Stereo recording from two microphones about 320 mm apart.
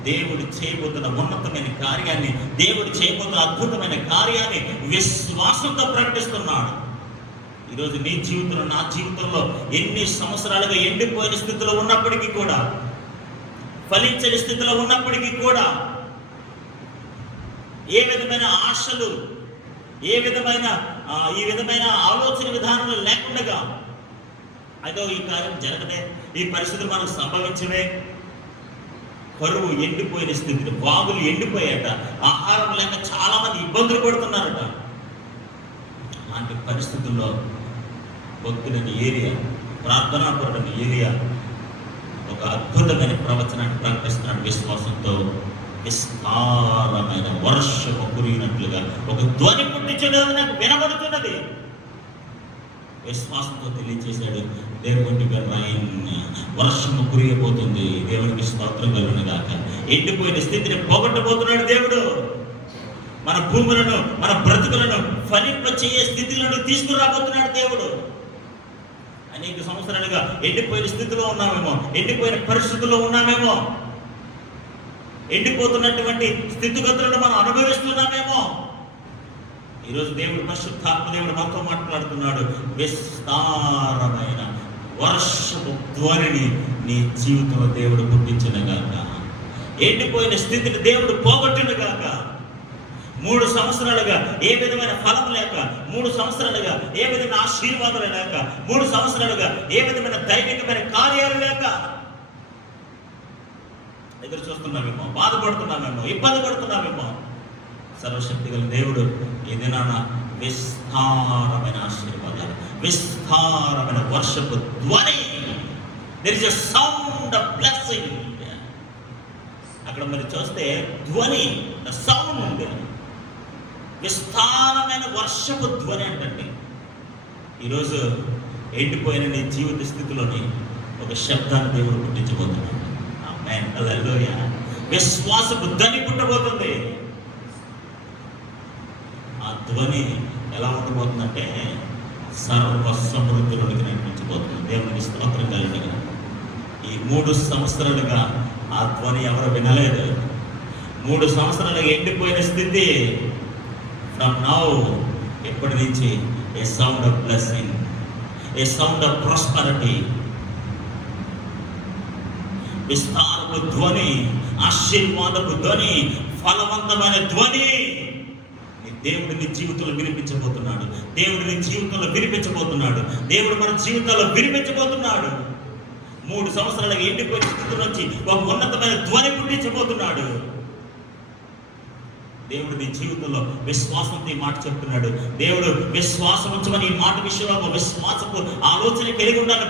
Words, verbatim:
దేవుడు చేయబోతున్న ఉన్నతమైన కార్యాన్ని, దేవుడు చేయబోతున్న అద్భుతమైన కార్యాన్ని విశ్వాసంతో ప్రకటిస్తున్నాడు. ఈరోజు నీ జీవితంలో, నా జీవితంలో ఎన్ని సంవత్సరాలుగా ఎండిపోయిన స్థితిలో ఉన్నప్పటికీ కూడా, ఫలించని స్థితిలో ఉన్నప్పటికీ కూడా, ఏ విధమైన ఆశలు, ఏ విధమైన ఈ విధమైన ఆలోచన విధానంలో లేకుండా, అదో ఈ కార్యం జరగదే, ఈ పరిస్థితులు మనకు సంభవించవే, కరువు, ఎండిపోయిన స్థితిలో, బాగులు ఎండిపోయాట, ఆహారం లేక చాలా మంది ఇబ్బందులు పడుతున్నారట. అలాంటి పరిస్థితుల్లో భక్తుడని ఏలియా, ప్రార్థనాపరుడని ఏలియా ఒక అద్భుతమైన ప్రవచనాన్ని ప్రకటిస్తున్నాడు. విశ్వాసంతో విస్తారమైన వర్షము కురిగినట్లుగా ఒక ధ్వని పుట్టించడం నాకు వినబడుతున్నది. విశ్వాసంతో తెలియజేశాడు, దేవుడి వర్షము కురియబోతుంది, దేవుడికి స్తోత్రం కలుగును గాక. ఎండిపోయిన స్థితిని పోగొట్టబోతున్నాడు దేవుడు. మన భూములను, మన బ్రతుకులను ఫలింప చేయే స్థితిలను తీసుకురాబోతున్నాడు దేవుడు. అనేక సంవత్సరాలుగా ఎండిపోయిన స్థితిలో ఉన్నామేమో, ఎండిపోయిన పరిస్థితుల్లో ఉన్నామేమో, ఎండిపోతున్నటువంటి స్థితిగతులను మనం అనుభవిస్తున్నామేమో. ఈరోజు దేవుడు, పరిశుద్ధాత్మ దేవుడు మనతో మాట్లాడుతున్నాడు. విస్తారమైన వర్షపు ధ్వనిని నీ జీవితంలో దేవుడు పుట్టించునుగాక. ఎండిపోయిన స్థితిని దేవుడు పోగొట్టునుగాక. మూడు సంవత్సరాలుగా ఏ విధమైన ఫలం లేక, మూడు సంవత్సరాలుగా ఏ విధమైన ఆశీర్వాదాలు లేక, మూడు సంవత్సరాలుగా ఏ విధమైన దైవికమైన కార్యాలు లేక ఎదురు చూస్తున్నామేమో, బాధపడుతున్నామేమో, ఇబ్బంది పడుతున్నామేమో. సర్వశక్తి గల దేవుడు ఈ దినాన విస్తారమైన ఆశీర్వాదాలు, విస్తారమైన వర్షపు ధ్వని, there is a sound of blessing. అక్కడ మరి చూస్తే ధ్వని, సౌండ్ ఉంది, విస్తారమైన వర్షపు ధ్వని అంటే. ఈరోజు ఎండిపోయిన నీ జీవిత స్థితిలోని ఒక శబ్దాన్ని దేవుడు పుట్టించబోతున్నాడు. ఆమేన్, హల్లెలూయా. విశ్వాసపు ధ్వని పుట్టబోతుంది. ఆ ధ్వని ఎలా ఉండబోతుందంటే సర్వ సమృద్ధిలోనికి నడిపించబోతుంది. దేవునికి స్తోత్రం కలుగును. ఈ మూడు సంవత్సరాలుగా ఆ ధ్వని ఎవరు వినలేదు. మూడు సంవత్సరాలుగా ఎండిపోయిన స్థితి, ఫ్రమ్ నౌ, ఎప్పటి నుంచి ఏ sound of blessing, A sound of prosperity, Vistarapu ధ్వని, ఆశీర్వాదపు ధ్వని, ఫలవంతమైన ధ్వని దేవుడు నీ జీవితంలో వినిపించబోతున్నాడు. దేవుడు నీ జీవితంలో వినిపించబోతున్నాడు. దేవుడు మన జీవితాల్లో వినిపించబోతున్నాడు. మూడు సంవత్సరాలుగా ఎండిపోయిన స్థితి నుంచి ఒక ఉన్నతమైన ధ్వని పుట్టించబోతున్నాడు. దేవుడు నీ జీవితంలో విశ్వాసంతో ఈ మాట చెప్తున్నాడు. దేవుడు విశ్వాసం ఉంచమని ఈ మాట విషయంలో విశ్వాసపు ఆలోచన కలిగి ఉండాలని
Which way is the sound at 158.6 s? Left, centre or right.
Centre.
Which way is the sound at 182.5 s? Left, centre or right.
Right.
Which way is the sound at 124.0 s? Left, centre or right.
Right.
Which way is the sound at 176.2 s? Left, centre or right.
Right.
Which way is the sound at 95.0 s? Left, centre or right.
Right.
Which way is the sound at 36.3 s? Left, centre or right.
Centre.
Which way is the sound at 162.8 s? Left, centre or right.
Right.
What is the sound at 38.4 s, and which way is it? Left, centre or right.
A man's voice, centre.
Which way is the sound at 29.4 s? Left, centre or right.
Centre.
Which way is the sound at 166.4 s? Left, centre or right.
Centre.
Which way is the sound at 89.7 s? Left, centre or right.
Right.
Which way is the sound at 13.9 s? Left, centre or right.
Centre.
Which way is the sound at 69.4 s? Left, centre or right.
Centre.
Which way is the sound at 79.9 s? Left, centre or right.
Centre.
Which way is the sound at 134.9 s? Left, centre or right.
Centre.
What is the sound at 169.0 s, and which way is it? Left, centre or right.
A man's voice, centre.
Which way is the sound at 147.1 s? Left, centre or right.
Centre.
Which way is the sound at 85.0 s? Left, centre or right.
Centre.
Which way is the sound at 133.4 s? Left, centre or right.
Right.